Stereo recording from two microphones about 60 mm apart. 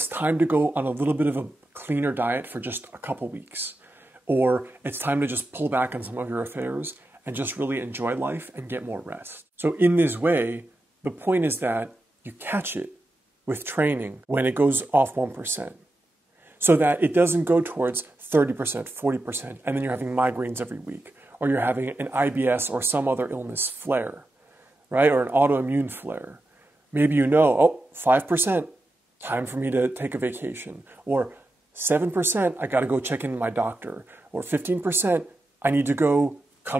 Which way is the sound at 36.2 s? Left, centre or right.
Right.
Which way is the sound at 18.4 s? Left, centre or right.
Right.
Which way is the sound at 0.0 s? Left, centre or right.
Right.